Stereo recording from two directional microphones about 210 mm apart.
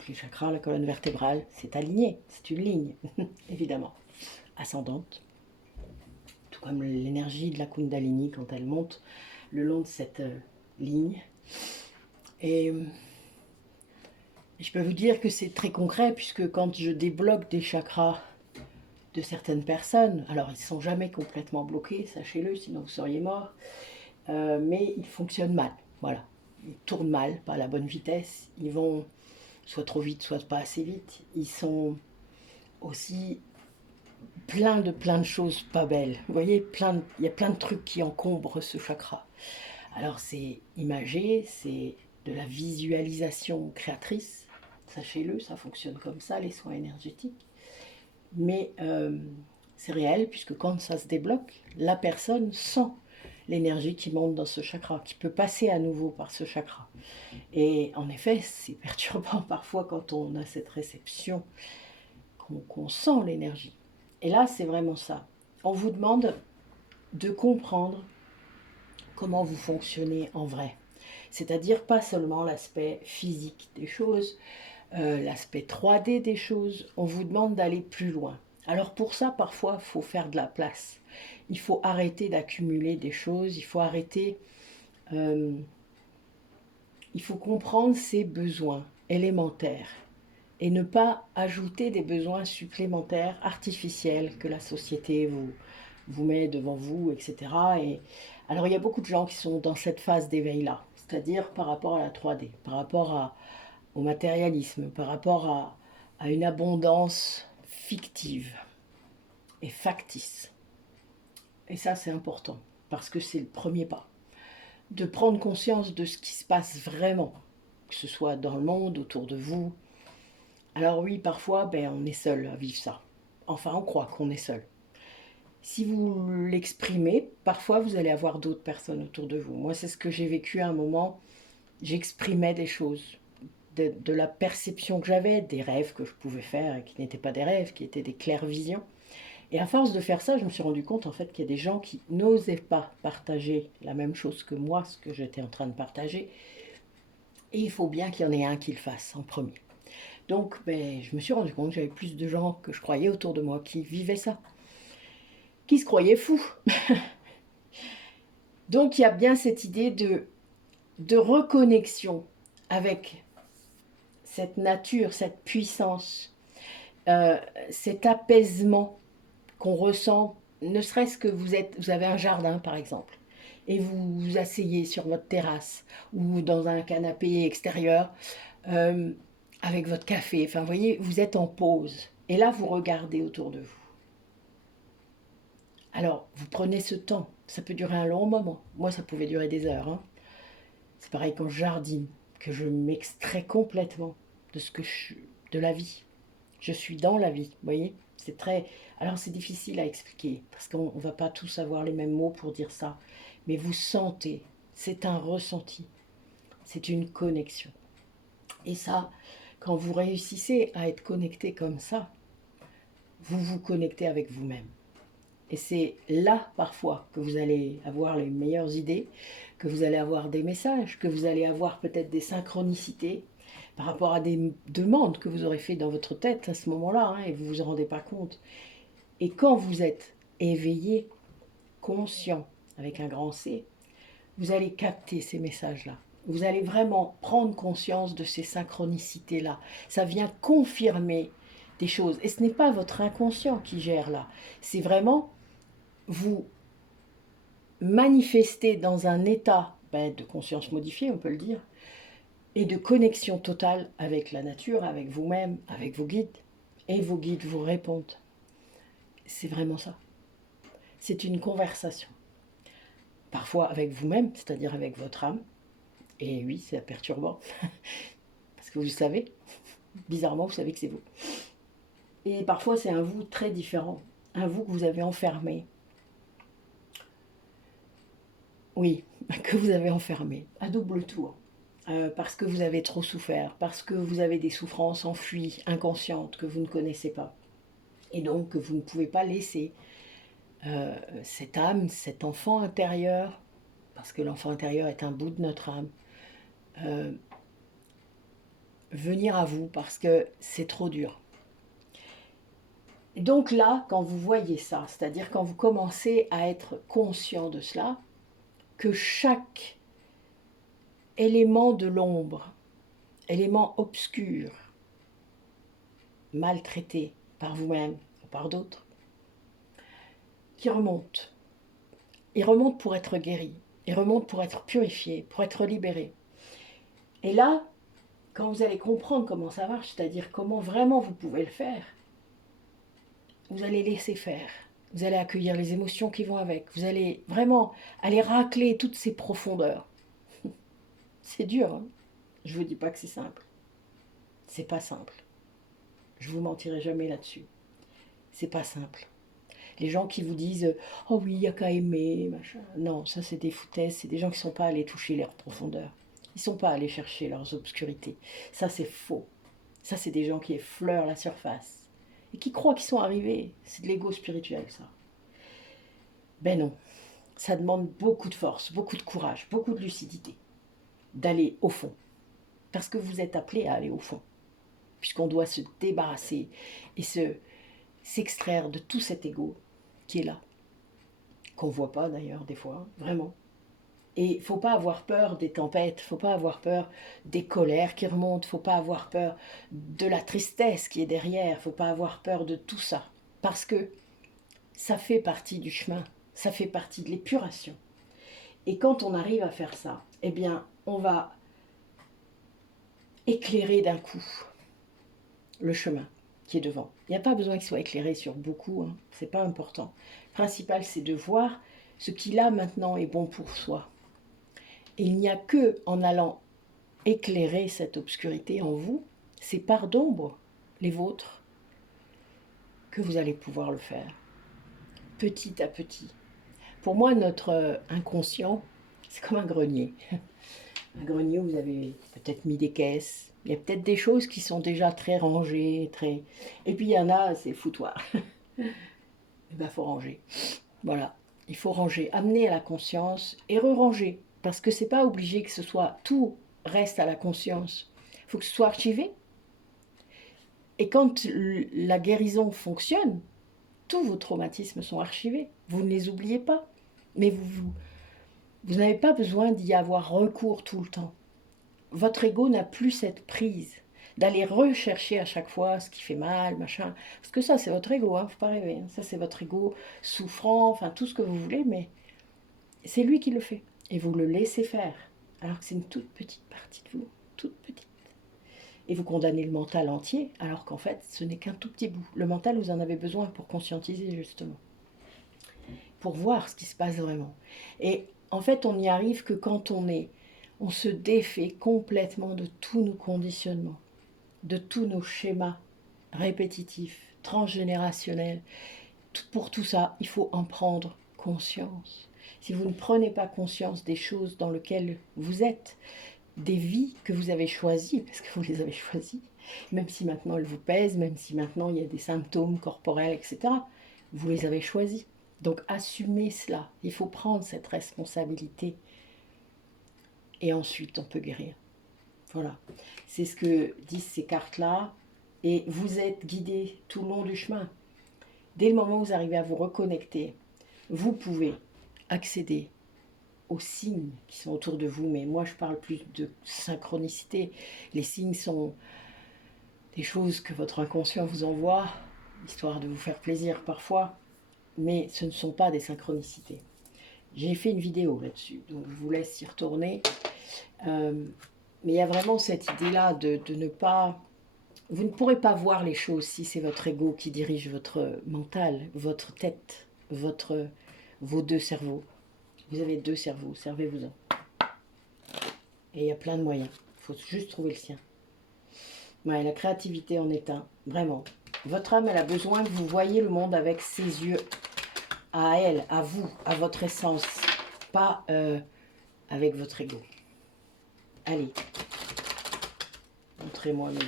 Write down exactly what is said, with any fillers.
Les chakras, la colonne vertébrale, c'est aligné, c'est une ligne, évidemment, ascendante. Tout comme l'énergie de la Kundalini quand elle monte le long de cette euh, ligne. Et, et je peux vous dire que c'est très concret, puisque quand je débloque des chakras de certaines personnes, alors ils ne sont jamais complètement bloqués, sachez-le, sinon vous seriez morts, euh, mais ils fonctionnent mal, voilà. Ils tournent mal, pas à la bonne vitesse, ils vont soit trop vite, soit pas assez vite. Ils sont aussi plein de plein de choses pas belles. Vous voyez, plein de, il y a plein de trucs qui encombrent ce chakra. Alors c'est imagé, c'est de la visualisation créatrice, sachez-le, ça fonctionne comme ça, les soins énergétiques. Mais euh, c'est réel, puisque quand ça se débloque, la personne sent l'énergie qui monte dans ce chakra, qui peut passer à nouveau par ce chakra. Et en effet, c'est perturbant parfois quand on a cette réception, qu'on qu'on sent l'énergie. Et là, c'est vraiment ça. On vous demande de comprendre comment vous fonctionnez en vrai. C'est-à-dire pas seulement l'aspect physique des choses, euh, l'aspect trois D des choses. On vous demande d'aller plus loin. Alors pour ça, parfois, il faut faire de la place. Il faut arrêter d'accumuler des choses, il faut arrêter... Euh, il faut comprendre ses besoins élémentaires et ne pas ajouter des besoins supplémentaires, artificiels, que la société vous, vous met devant vous, et cetera. Et, alors il y a beaucoup de gens qui sont dans cette phase d'éveil-là, c'est-à-dire par rapport à la trois D, par rapport à, au matérialisme, par rapport à, à une abondance fictive et factice. Et ça, c'est important, parce que c'est le premier pas. De prendre conscience de ce qui se passe vraiment, que ce soit dans le monde, autour de vous. Alors oui, parfois, ben, on est seul à vivre ça. Enfin, on croit qu'on est seul. Si vous l'exprimez, parfois, vous allez avoir d'autres personnes autour de vous. Moi, c'est ce que j'ai vécu à un moment. J'exprimais des choses, de, de la perception que j'avais, des rêves que je pouvais faire, et qui n'étaient pas des rêves, qui étaient des clairvisions. Et à force de faire ça, je me suis rendu compte en fait qu'il y a des gens qui n'osaient pas partager la même chose que moi, ce que j'étais en train de partager. Et il faut bien qu'il y en ait un qui le fasse en premier. Donc ben, je me suis rendu compte que j'avais plus de gens que je croyais autour de moi qui vivaient ça, qui se croyaient fous. Donc il y a bien cette idée de de reconnexion avec cette nature, cette puissance, euh, cet apaisement qu'on ressent, ne serait-ce que vous, êtes, vous avez un jardin par exemple, et vous vous asseyez sur votre terrasse ou dans un canapé extérieur euh, avec votre café, enfin vous voyez, vous êtes en pause, et là vous regardez autour de vous. Alors, vous prenez ce temps, ça peut durer un long moment, moi ça pouvait durer des heures, hein. C'est pareil quand je jardine, que je m'extrais complètement de ce que je, de la vie. Je suis dans la vie, vous voyez. C'est très. Alors c'est difficile à expliquer parce qu'on ne va pas tous avoir les mêmes mots pour dire ça, mais vous sentez, c'est un ressenti, c'est une connexion. Et ça, quand vous réussissez à être connecté comme ça, vous vous connectez avec vous-même. Et c'est là, parfois, que vous allez avoir les meilleures idées, que vous allez avoir des messages, que vous allez avoir peut-être des synchronicités par rapport à des demandes que vous aurez faites dans votre tête à ce moment-là, hein, et vous ne vous en rendez pas compte. Et quand vous êtes éveillé, conscient, avec un grand C, vous allez capter ces messages-là. Vous allez vraiment prendre conscience de ces synchronicités-là. Ça vient confirmer des choses. Et ce n'est pas votre inconscient qui gère là. C'est vraiment vous manifester dans un état ben, de conscience modifiée, on peut le dire, et de connexion totale avec la nature, avec vous-même, avec vos guides. Et vos guides vous répondent. C'est vraiment ça. C'est une conversation. Parfois avec vous-même, c'est-à-dire avec votre âme. Et oui, c'est perturbant. Parce que vous savez, bizarrement, vous savez que c'est vous. Et parfois, c'est un vous très différent. Un vous que vous avez enfermé. Oui, que vous avez enfermé, à double tour. Euh, parce que vous avez trop souffert, parce que vous avez des souffrances enfuies, inconscientes, que vous ne connaissez pas. Et donc, que vous ne pouvez pas laisser euh, cette âme, cet enfant intérieur, parce que l'enfant intérieur est un bout de notre âme, euh, venir à vous, parce que c'est trop dur. Et donc là, quand vous voyez ça, c'est-à-dire quand vous commencez à être conscient de cela, que chaque élément de l'ombre, élément obscur, maltraité par vous-même ou par d'autres, qui remonte. Il remonte pour être guéri, il remonte pour être purifié, pour être libéré. Et là, quand vous allez comprendre comment ça marche, c'est-à-dire comment vraiment vous pouvez le faire, vous allez laisser faire. Vous allez accueillir les émotions qui vont avec. Vous allez vraiment aller racler toutes ces profondeurs. C'est dur, hein? Je ne vous dis pas que c'est simple. C'est pas simple. Je ne vous mentirai jamais là-dessus. C'est pas simple. Les gens qui vous disent « Oh oui, il n'y a qu'à aimer, machin ». Non, ça c'est des foutaises. C'est des gens qui ne sont pas allés toucher leurs profondeurs. Ils ne sont pas allés chercher leurs obscurités. Ça c'est faux. Ça c'est des gens qui effleurent la surface. Et qui croient qu'ils sont arrivés. C'est de l'ego spirituel, ça. Ben non. Ça demande beaucoup de force, beaucoup de courage, beaucoup de lucidité. D'aller au fond. Parce que vous êtes appelés à aller au fond. Puisqu'on doit se débarrasser et se, s'extraire de tout cet ego qui est là. Qu'on ne voit pas d'ailleurs, des fois. Vraiment. Et il ne faut pas avoir peur des tempêtes, il ne faut pas avoir peur des colères qui remontent, il ne faut pas avoir peur de la tristesse qui est derrière, il ne faut pas avoir peur de tout ça. Parce que ça fait partie du chemin, ça fait partie de l'épuration. Et quand on arrive à faire ça, eh bien, on va éclairer d'un coup le chemin qui est devant. Il n'y a pas besoin qu'il soit éclairé sur beaucoup, hein, ce n'est pas important. Le principal, c'est de voir ce qui là maintenant est bon pour soi. Et il n'y a que en allant éclairer cette obscurité en vous, ces parts d'ombre, les vôtres, que vous allez pouvoir le faire, petit à petit. Pour moi, notre inconscient, c'est comme un grenier. Un grenier où vous avez peut-être mis des caisses, il y a peut-être des choses qui sont déjà très rangées, très... et puis il y en a, c'est foutoir. Il ben, faut ranger. Voilà, il faut ranger, amener à la conscience et re-ranger. Parce que c'est pas obligé que ce soit, tout reste à la conscience. Il faut que ce soit archivé. Et quand la guérison fonctionne, tous vos traumatismes sont archivés. Vous ne les oubliez pas. Mais vous, vous, vous n'avez pas besoin d'y avoir recours tout le temps. Votre ego n'a plus cette prise d'aller rechercher à chaque fois ce qui fait mal, machin. Parce que ça, c'est votre ego, hein, faut pas rêver. Hein. Ça, c'est votre ego souffrant, enfin tout ce que vous voulez, mais c'est lui qui le fait. Et vous le laissez faire, alors que c'est une toute petite partie de vous, toute petite. Et vous condamnez le mental entier, alors qu'en fait, ce n'est qu'un tout petit bout. Le mental, vous en avez besoin pour conscientiser, justement. Pour voir ce qui se passe vraiment. Et en fait, on n'y arrive que quand on est, on se défait complètement de tous nos conditionnements, de tous nos schémas répétitifs, transgénérationnels. Pour tout ça, il faut en prendre conscience. Si vous ne prenez pas conscience des choses dans lesquelles vous êtes, des vies que vous avez choisies, parce que vous les avez choisies, même si maintenant elles vous pèsent, même si maintenant il y a des symptômes corporels, et cetera, vous les avez choisies. Donc assumez cela, il faut prendre cette responsabilité. Et ensuite, on peut guérir. Voilà, c'est ce que disent ces cartes-là. Et vous êtes guidés tout le long du chemin. Dès le moment où vous arrivez à vous reconnecter, vous pouvez accéder aux signes qui sont autour de vous, mais moi je parle plus de synchronicité. Les signes sont des choses que votre inconscient vous envoie, histoire de vous faire plaisir parfois, mais ce ne sont pas des synchronicités. J'ai fait une vidéo là-dessus, donc je vous laisse y retourner. Euh, mais il y a vraiment cette idée-là de, de ne pas... Vous ne pourrez pas voir les choses si c'est votre ego qui dirige votre mental, votre tête, votre... vos deux cerveaux. Vous avez deux cerveaux, servez-vous-en. Et il y a plein de moyens. Il faut juste trouver le sien. Ouais, la créativité en est un, vraiment. Votre âme, elle a besoin que vous voyez le monde avec ses yeux à elle, à vous, à votre essence. Pas euh, avec votre ego. Allez. Montrez-moi.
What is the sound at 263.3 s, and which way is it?
Speech, 40° right (ahead or behind).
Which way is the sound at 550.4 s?
40° right (ahead or behind).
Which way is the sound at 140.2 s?
40° right (ahead or behind).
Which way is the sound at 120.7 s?
40° right (ahead or behind).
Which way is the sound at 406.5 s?
40° right (ahead or behind).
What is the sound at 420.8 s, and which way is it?
Speech, 40° right (ahead or behind).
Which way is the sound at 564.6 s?
30° right (ahead or behind).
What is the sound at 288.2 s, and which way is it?
Speech, 35° right (ahead or behind).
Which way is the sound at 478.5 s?
40° right (ahead or behind).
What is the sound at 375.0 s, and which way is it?
Speech, 40° right (ahead or behind).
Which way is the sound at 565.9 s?
40° right (ahead or behind).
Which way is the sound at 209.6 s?
40° right (ahead or behind).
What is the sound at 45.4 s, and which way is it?
Speech, 35° right (ahead or behind).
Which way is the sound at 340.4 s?
40° right (ahead or behind).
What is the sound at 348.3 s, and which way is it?
Speech, 40° right (ahead or behind).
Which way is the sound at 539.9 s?
40° right (ahead or behind).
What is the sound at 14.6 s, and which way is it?
Speech, 40° right (ahead or behind).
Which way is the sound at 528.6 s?
40° right (ahead or behind).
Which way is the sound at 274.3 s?
35° right (ahead or behind).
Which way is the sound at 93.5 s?
40° right (ahead or behind).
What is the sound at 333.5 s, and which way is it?
Speech, 35° right (ahead or behind).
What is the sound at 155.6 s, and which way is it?
Speech, 40° right (ahead or behind).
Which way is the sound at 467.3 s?
40° right (ahead or behind).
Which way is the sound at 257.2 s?
40° right (ahead or behind).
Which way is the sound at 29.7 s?
35° right (ahead or behind).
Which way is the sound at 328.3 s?
35° right (ahead or behind).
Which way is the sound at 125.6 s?
40° right (ahead or behind).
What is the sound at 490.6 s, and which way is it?
Speech, 40° right (ahead or behind).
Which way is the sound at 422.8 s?
40° right (ahead or behind).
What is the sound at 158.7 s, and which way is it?
Speech, 40° right (ahead or behind).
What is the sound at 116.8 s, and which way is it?
Speech, 40° right (ahead or behind).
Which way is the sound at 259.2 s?
40° right (ahead or behind).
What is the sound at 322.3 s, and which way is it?
Speech, 40° right (ahead or behind).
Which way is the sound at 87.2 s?
40° right (ahead or behind).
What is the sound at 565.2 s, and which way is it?
Scissors, 35° right (ahead or behind).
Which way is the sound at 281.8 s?
40° right (ahead or behind).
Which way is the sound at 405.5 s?
40° right (ahead or behind).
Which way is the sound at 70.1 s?
35° right (ahead or behind).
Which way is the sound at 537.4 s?
40° right (ahead or behind).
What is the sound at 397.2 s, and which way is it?
Speech, 35° right (ahead or behind).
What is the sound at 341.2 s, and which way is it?
Speech, 40° right (ahead or behind).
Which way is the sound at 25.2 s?
40° right (ahead or behind).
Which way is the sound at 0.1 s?
35° right (ahead or behind).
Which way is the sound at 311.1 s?
40° right (ahead or behind).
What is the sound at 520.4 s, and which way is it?
Speech, 35° right (ahead or behind).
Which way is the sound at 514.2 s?
40° right (ahead or behind).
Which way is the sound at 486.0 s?
35° right (ahead or behind).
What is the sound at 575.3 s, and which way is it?
Speech, 40° right (ahead or behind).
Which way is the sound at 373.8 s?
40° right (ahead or behind).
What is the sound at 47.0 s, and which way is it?
Speech, 35° right (ahead or behind).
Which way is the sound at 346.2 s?
35° right (ahead or behind).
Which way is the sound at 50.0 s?
35° right (ahead or behind).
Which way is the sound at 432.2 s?
40° right (ahead or behind).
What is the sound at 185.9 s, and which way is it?
Speech, 40° right (ahead or behind).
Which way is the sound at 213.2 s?
40° right (ahead or behind).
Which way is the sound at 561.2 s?
40° right (ahead or behind).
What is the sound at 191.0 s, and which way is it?
Speech, 40° right (ahead or behind).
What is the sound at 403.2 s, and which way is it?
Speech, 40° right (ahead or behind).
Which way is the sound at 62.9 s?
35° right (ahead or behind).